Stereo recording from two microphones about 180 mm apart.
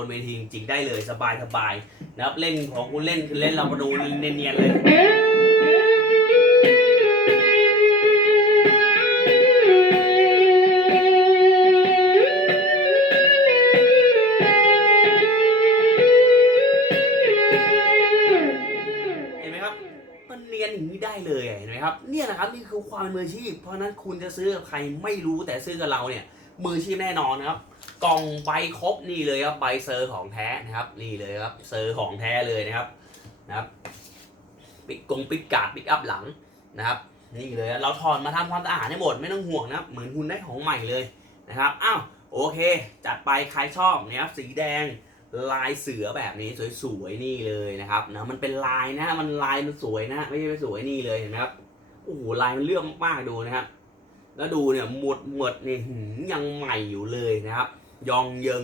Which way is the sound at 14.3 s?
30° left (ahead or behind).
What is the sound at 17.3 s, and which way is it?
Music, 30° left (ahead or behind).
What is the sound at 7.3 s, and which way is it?
Music, 30° left (ahead or behind).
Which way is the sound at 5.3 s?
30° left (ahead or behind).